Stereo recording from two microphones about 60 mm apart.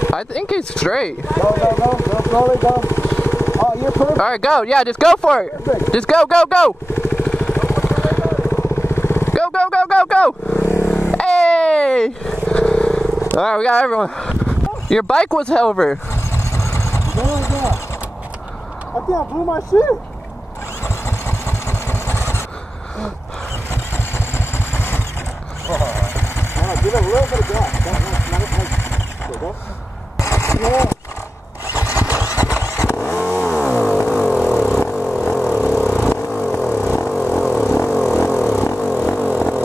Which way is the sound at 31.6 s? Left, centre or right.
Left.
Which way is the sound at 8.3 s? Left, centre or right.
Left.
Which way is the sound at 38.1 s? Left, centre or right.
Left.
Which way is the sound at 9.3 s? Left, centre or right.
Centre.